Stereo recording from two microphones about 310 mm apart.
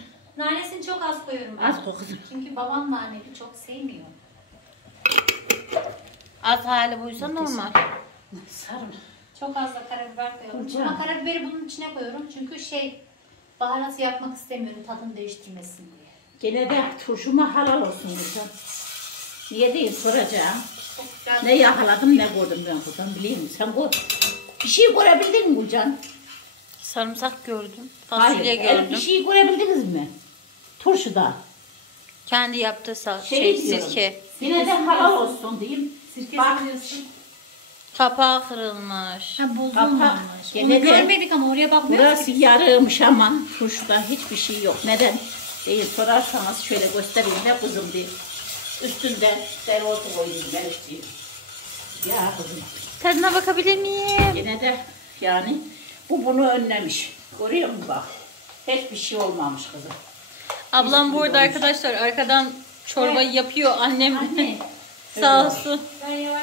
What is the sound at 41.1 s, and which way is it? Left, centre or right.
A woman's voice, right.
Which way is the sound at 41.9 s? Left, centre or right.
Left.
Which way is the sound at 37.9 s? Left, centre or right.
Centre.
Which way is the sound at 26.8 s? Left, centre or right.
Centre.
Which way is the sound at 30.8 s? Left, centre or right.
Left.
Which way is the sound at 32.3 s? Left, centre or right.
Centre.